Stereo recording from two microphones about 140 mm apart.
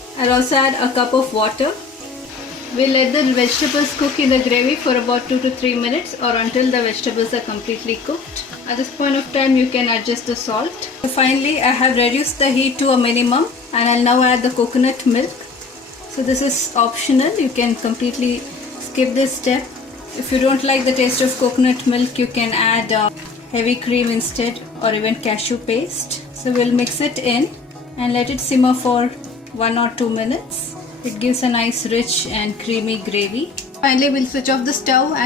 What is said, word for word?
I'll also add a cup of water. We'll let the vegetables cook in the gravy for about two to three minutes or until the vegetables are completely cooked. At this point of time, you can adjust the salt. So finally, I have reduced the heat to a minimum and I'll now add the coconut milk. So this is optional. You can completely skip this step. If you don't like the taste of coconut milk, you can add uh, heavy cream instead or even cashew paste. So we'll mix it in and let it simmer for one or two minutes. It gives a nice rich and creamy gravy. Finally, we'll switch off the stove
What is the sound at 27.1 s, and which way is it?
Speech, 45° left (ahead or behind).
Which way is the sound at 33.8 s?
85° left.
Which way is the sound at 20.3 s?
45° left (ahead or behind).